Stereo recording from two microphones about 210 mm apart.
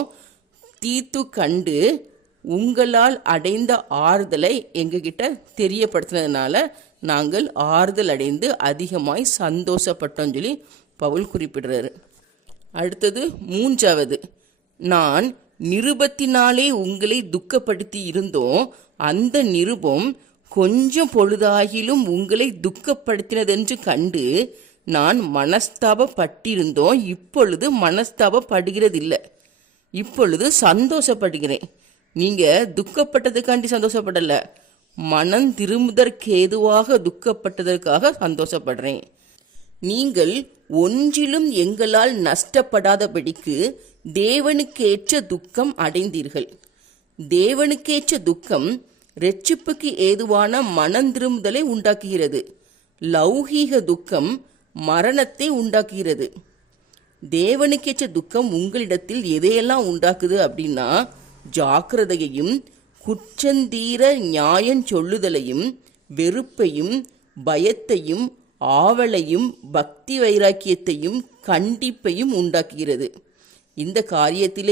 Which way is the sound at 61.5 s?
30° right (ahead or behind).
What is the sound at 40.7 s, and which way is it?
Speech, 40° right (ahead or behind).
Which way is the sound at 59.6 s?
40° right (ahead or behind).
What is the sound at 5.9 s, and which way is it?
Speech, 55° right (ahead or behind).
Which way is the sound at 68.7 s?
30° right (ahead or behind).